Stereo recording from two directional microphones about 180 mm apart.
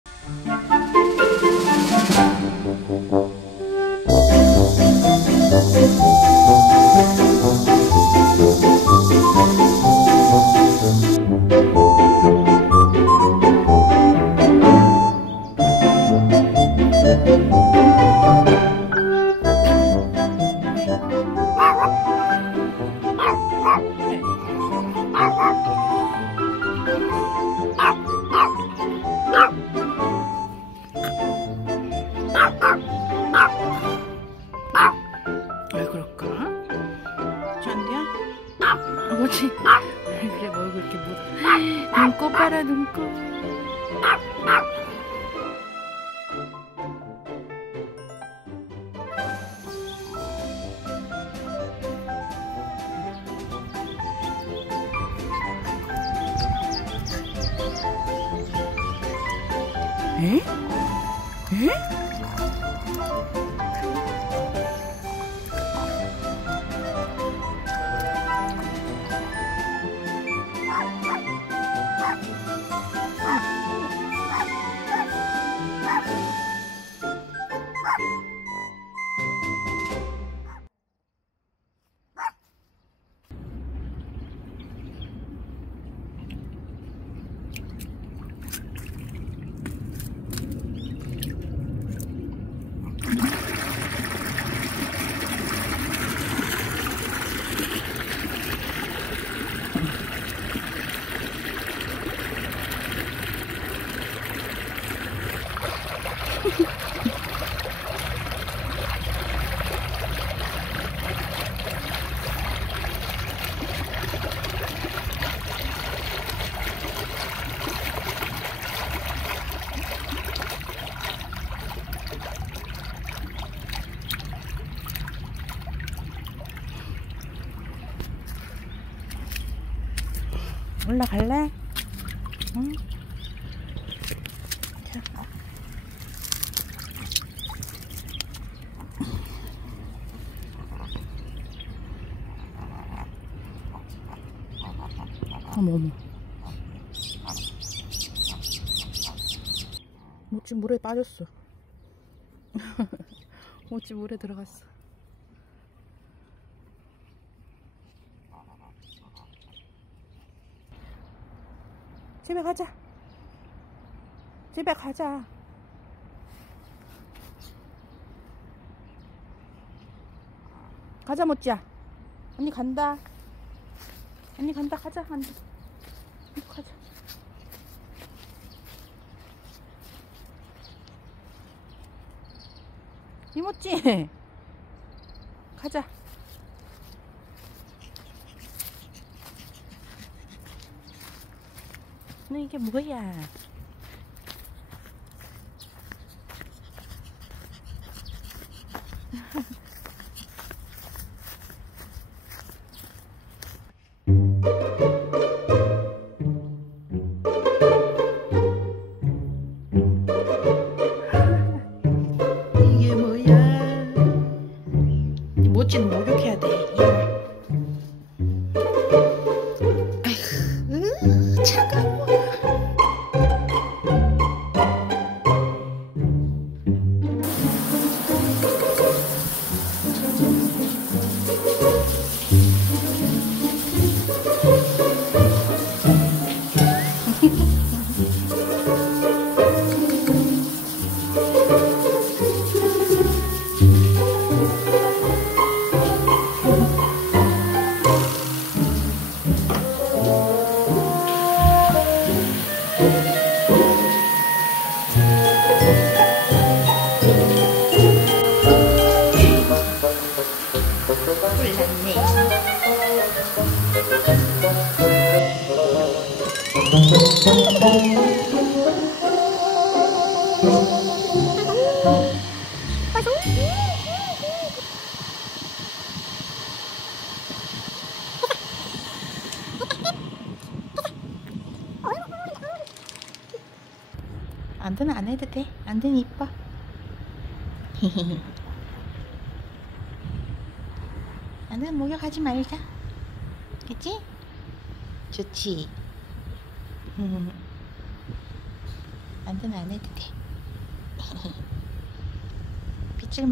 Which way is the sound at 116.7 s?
Centre (ahead or behind).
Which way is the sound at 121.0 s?
Centre (ahead or behind).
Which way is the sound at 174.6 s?
10° right (ahead or behind).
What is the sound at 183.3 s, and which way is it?
Speech, 10° right (ahead or behind).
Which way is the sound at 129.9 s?
Centre (ahead or behind).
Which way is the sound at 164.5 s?
15° right (ahead or behind).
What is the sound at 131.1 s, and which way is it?
Speech, 5° right (ahead or behind).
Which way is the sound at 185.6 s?
10° right (ahead or behind).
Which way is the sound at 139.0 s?
20° left (ahead or behind).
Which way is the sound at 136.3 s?
20° right (ahead or behind).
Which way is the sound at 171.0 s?
15° right (ahead or behind).